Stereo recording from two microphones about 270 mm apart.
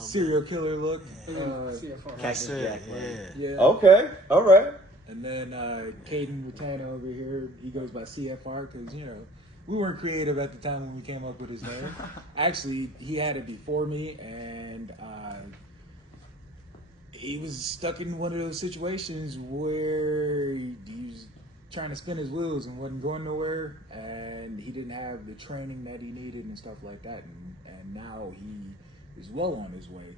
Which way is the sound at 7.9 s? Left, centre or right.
Centre.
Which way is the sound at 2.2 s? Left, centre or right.
Centre.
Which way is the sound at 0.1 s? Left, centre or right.
Centre.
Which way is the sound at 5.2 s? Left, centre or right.
Right.